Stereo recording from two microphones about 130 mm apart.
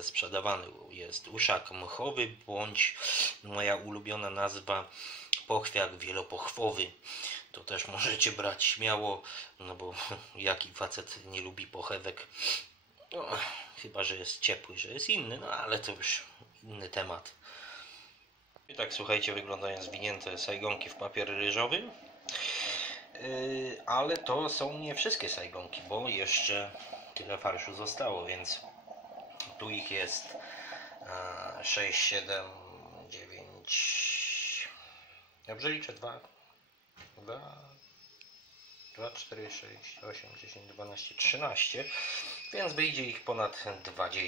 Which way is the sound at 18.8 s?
5° left (ahead or behind).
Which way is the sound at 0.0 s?
10° left (ahead or behind).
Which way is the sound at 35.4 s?
30° left (ahead or behind).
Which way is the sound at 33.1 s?
25° left (ahead or behind).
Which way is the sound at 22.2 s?
5° left (ahead or behind).